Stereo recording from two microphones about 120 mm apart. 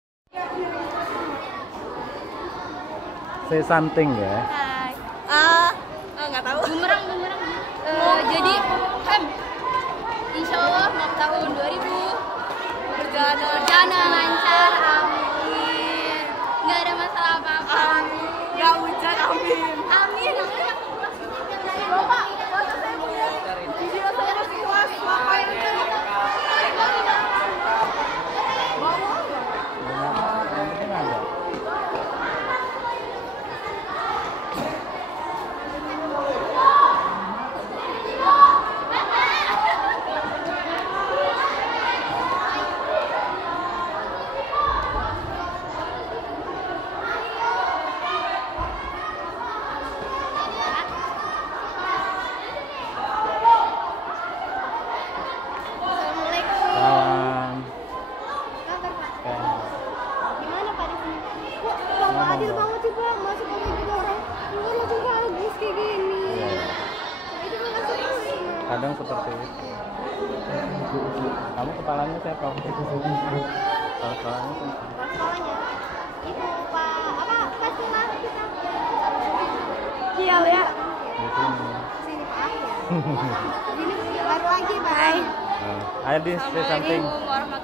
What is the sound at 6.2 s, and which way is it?
Chatter, 15° left (ahead or behind).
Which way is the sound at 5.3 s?
20° left (ahead or behind).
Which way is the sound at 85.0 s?
15° right (ahead or behind).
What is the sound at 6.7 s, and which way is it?
Chatter, 5° right (ahead or behind).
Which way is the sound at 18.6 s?
20° left (ahead or behind).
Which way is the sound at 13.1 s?
15° left (ahead or behind).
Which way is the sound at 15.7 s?
10° left (ahead or behind).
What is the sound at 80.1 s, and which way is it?
Chatter, 45° right (ahead or behind).